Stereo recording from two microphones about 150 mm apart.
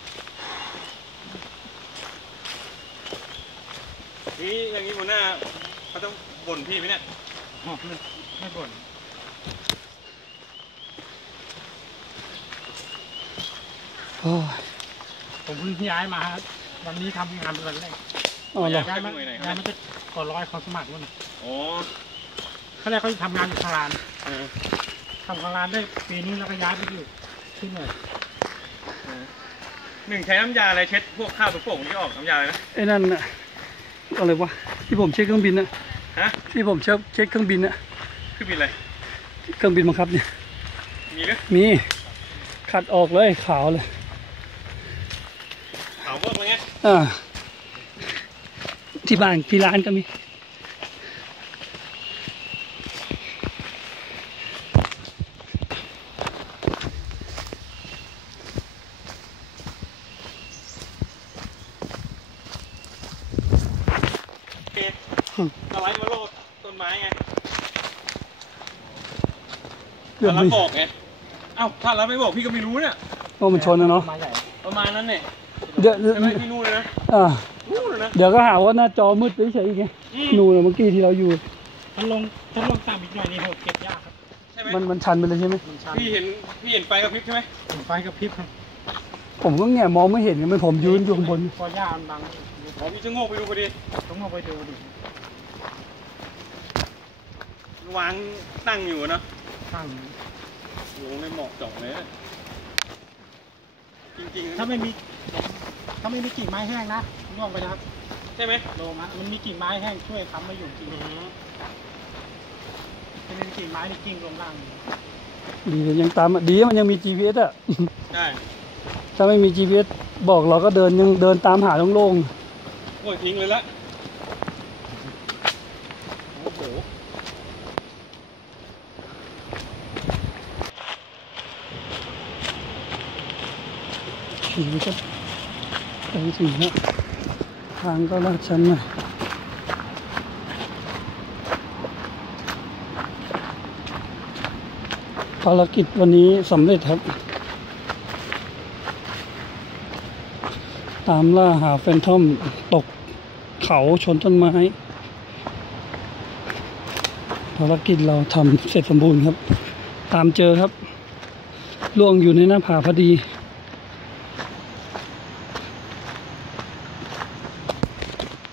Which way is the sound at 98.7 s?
15° right (ahead or behind).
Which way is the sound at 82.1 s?
50° right (ahead or behind).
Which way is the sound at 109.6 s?
30° right (ahead or behind).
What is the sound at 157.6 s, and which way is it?
Speech, 50° left (ahead or behind).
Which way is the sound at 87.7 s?
25° left (ahead or behind).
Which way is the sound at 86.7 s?
35° right (ahead or behind).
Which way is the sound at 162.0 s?
45° left (ahead or behind).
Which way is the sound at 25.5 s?
20° right (ahead or behind).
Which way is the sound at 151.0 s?
40° left (ahead or behind).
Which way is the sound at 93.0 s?
35° right (ahead or behind).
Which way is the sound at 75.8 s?
20° left (ahead or behind).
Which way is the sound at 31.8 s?
5° left (ahead or behind).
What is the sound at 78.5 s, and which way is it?
Speech, 30° right (ahead or behind).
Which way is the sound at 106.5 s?
25° right (ahead or behind).